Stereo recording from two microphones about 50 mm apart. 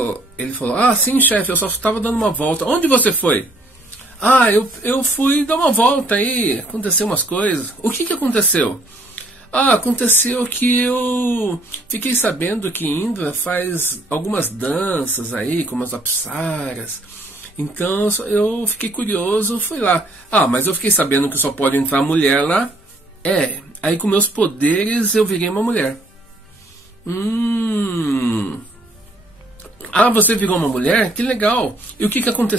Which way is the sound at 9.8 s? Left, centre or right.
Left.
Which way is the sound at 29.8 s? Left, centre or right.
Left.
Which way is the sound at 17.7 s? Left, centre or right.
Left.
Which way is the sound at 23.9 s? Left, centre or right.
Left.